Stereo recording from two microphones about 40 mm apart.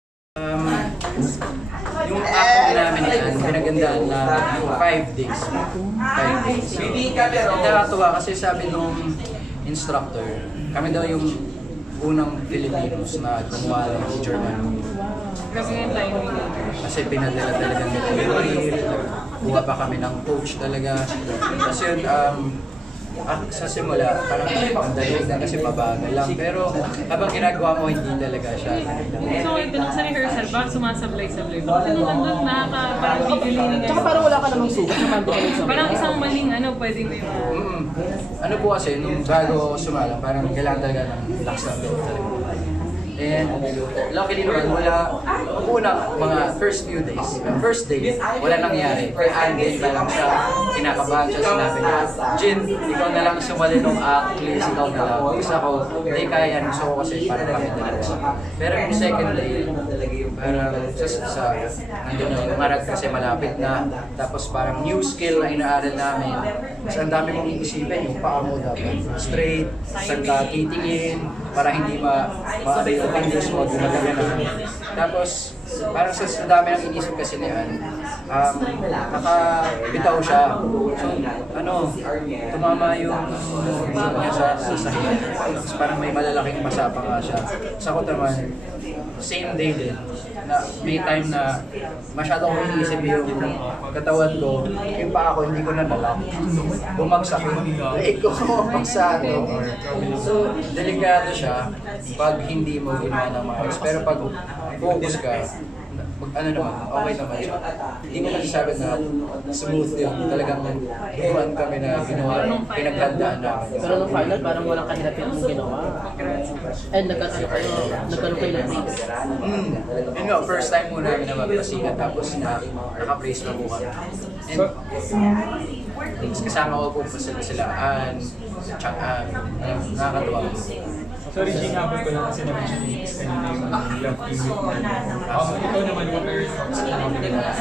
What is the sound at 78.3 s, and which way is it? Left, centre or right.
A man's voice, centre.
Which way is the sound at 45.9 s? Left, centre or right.
Centre.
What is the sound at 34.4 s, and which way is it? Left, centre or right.
A man's voice, centre.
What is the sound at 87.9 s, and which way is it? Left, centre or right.
A man's voice, centre.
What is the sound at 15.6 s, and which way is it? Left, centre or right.
A man's voice, centre.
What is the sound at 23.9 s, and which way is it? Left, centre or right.
A man's voice, centre.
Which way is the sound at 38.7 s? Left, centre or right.
Centre.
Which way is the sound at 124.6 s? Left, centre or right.
Centre.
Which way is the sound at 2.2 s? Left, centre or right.
Centre.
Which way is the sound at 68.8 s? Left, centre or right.
Centre.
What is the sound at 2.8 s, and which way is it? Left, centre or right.
A man's voice, centre.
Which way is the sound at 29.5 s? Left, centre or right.
Centre.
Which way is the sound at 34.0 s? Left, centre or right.
Centre.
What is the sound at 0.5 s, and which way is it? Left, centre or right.
Cattle, centre.